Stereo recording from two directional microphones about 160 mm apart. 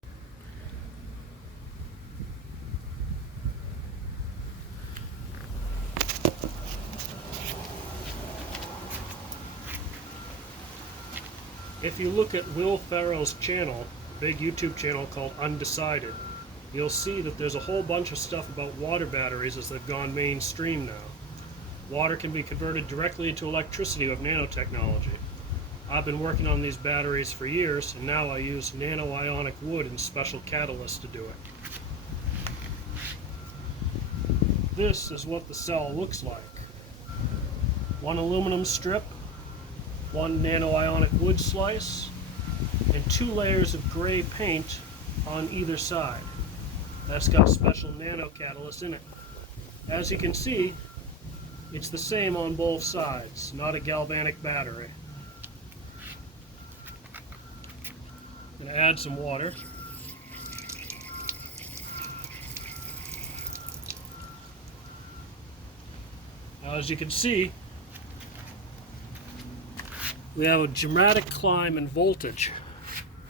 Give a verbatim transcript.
If you look at Will Ferrell's channel, big YouTube channel called Undecided, you'll see that there's a whole bunch of stuff about water batteries as they've gone mainstream now. Water can be converted directly into electricity with nanotechnology. I've been working on these batteries for years, and now I use nano-ionic wood and special catalysts to do it. This is what the cell looks like. One aluminum strip, one nano-ionic wood slice, and two layers of gray paint on either side. That's got special nano catalyst in it. As you can see, it's the same on both sides, not a galvanic battery. I'm going to add some water. Now, as you can see, we have a dramatic climb in voltage.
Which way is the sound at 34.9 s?
20° left (ahead or behind).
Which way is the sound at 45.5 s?
20° left (ahead or behind).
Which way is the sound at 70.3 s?
75° left (ahead or behind).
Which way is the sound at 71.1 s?
90° left.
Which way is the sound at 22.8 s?
20° left (ahead or behind).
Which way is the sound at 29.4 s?
20° left (ahead or behind).